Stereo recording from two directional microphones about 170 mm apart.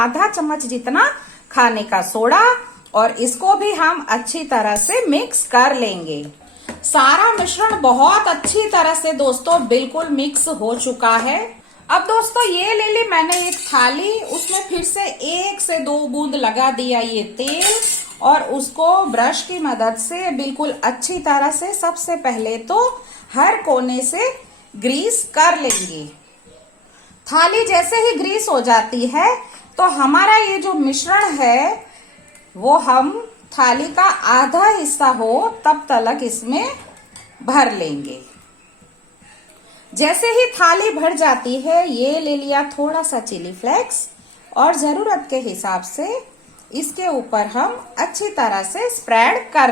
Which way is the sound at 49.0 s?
5° left (ahead or behind).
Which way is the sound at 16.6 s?
35° left (ahead or behind).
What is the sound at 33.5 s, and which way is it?
A woman's voice, 25° left (ahead or behind).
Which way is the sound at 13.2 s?
30° left (ahead or behind).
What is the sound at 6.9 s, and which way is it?
A woman's voice, 30° left (ahead or behind).